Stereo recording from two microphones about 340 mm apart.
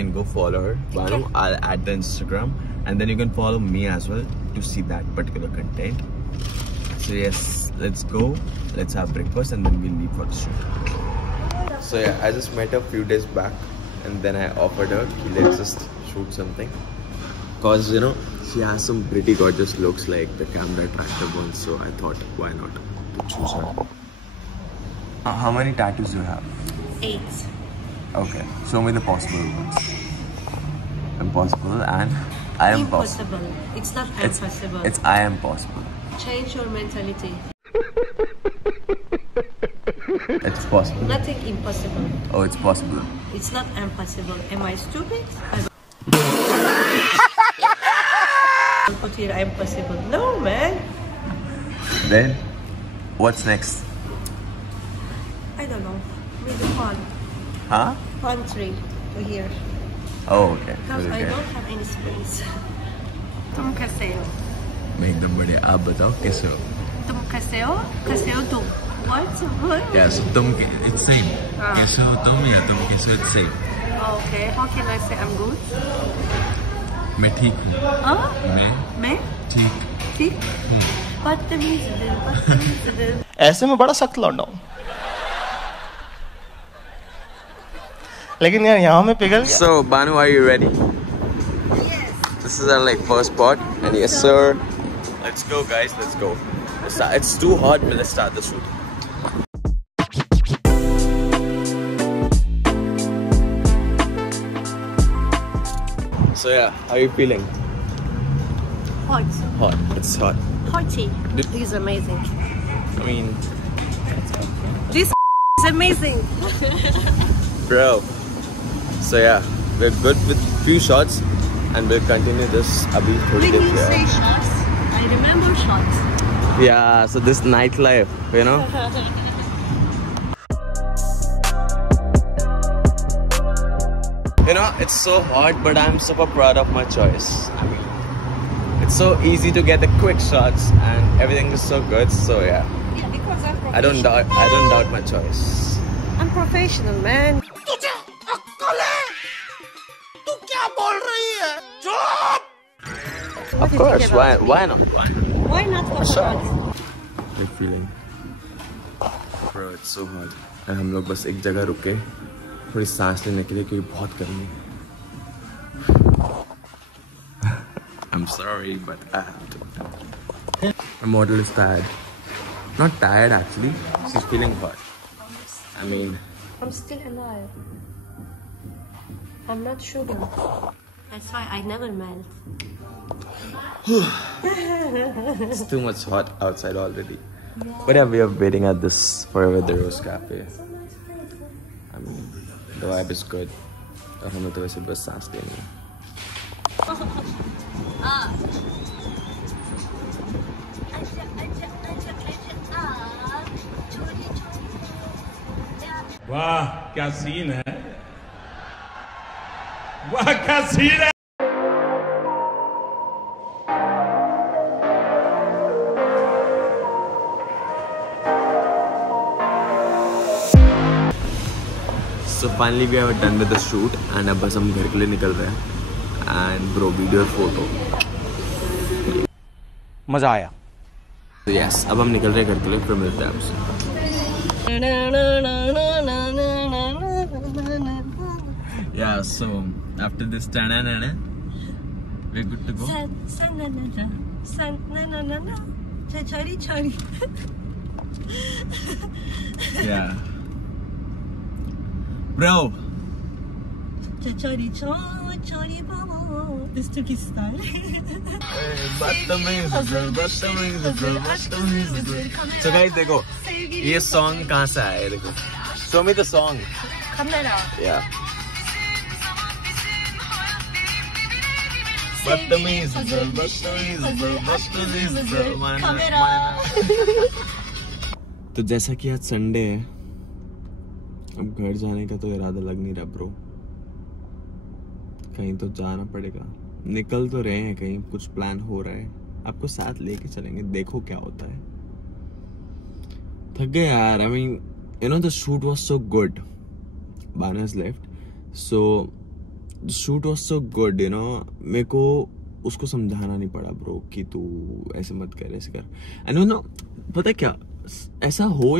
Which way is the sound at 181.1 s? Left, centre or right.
Centre.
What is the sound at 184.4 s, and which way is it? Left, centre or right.
A woman's voice, left.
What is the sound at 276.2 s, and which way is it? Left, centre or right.
Speech, centre.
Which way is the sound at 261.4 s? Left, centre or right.
Centre.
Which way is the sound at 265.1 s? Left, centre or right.
Centre.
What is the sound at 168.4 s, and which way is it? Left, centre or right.
Speech, centre.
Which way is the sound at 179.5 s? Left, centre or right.
Left.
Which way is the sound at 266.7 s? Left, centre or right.
Centre.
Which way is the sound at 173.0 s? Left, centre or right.
Right.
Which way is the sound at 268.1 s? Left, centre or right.
Centre.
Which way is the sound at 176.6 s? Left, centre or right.
Left.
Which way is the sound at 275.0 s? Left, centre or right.
Right.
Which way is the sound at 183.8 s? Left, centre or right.
Centre.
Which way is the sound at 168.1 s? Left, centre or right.
Left.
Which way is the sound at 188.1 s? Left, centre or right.
Centre.